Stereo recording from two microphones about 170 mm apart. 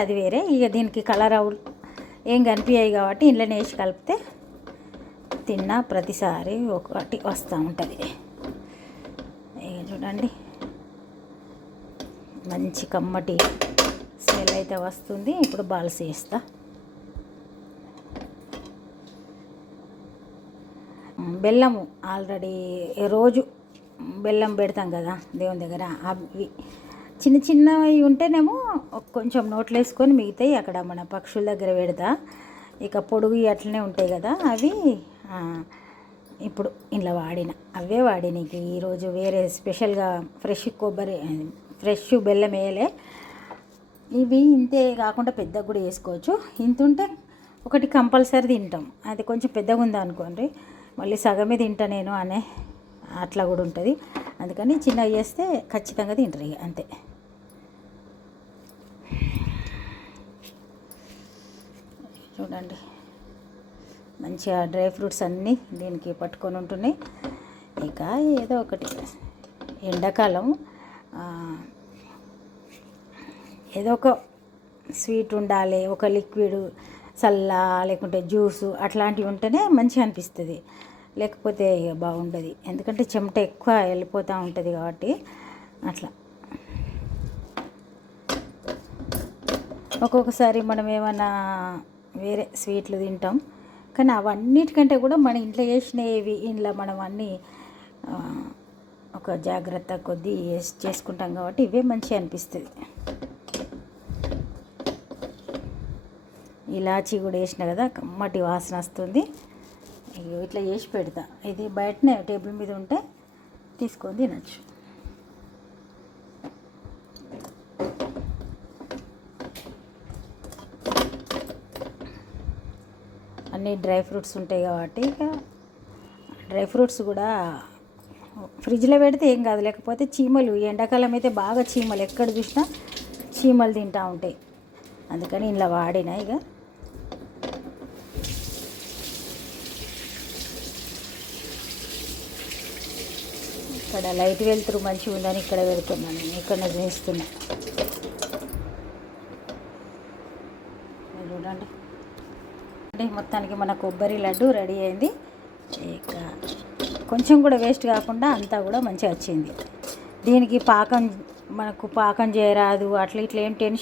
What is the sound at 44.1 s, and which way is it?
A woman's voice, 20° left (ahead or behind).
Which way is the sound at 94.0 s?
15° left (ahead or behind).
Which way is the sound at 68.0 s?
20° left (ahead or behind).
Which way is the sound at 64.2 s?
15° left (ahead or behind).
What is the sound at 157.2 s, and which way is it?
A woman's voice, 10° left (ahead or behind).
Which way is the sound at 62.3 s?
20° left (ahead or behind).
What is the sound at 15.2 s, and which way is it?
Speech, centre (ahead or behind).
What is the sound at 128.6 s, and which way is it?
A woman's voice, 15° left (ahead or behind).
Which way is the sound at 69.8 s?
20° left (ahead or behind).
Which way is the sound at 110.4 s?
20° left (ahead or behind).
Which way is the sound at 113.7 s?
Centre (ahead or behind).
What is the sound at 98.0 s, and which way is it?
Dog, 10° left (ahead or behind).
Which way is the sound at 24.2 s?
10° left (ahead or behind).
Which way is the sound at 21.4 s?
15° left (ahead or behind).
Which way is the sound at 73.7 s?
10° left (ahead or behind).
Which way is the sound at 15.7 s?
10° left (ahead or behind).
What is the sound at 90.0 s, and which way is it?
A woman's voice, 15° left (ahead or behind).